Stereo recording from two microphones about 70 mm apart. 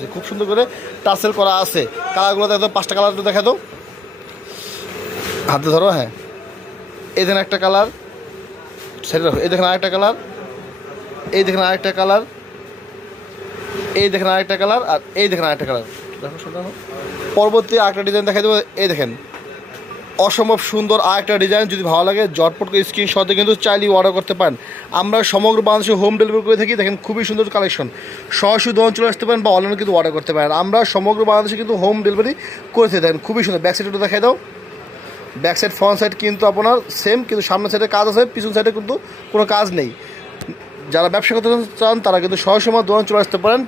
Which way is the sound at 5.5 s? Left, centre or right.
Left.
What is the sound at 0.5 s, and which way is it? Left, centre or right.
Speech, right.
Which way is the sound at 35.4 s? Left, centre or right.
Right.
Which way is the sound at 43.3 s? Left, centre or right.
Right.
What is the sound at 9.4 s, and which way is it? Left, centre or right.
Speech, centre.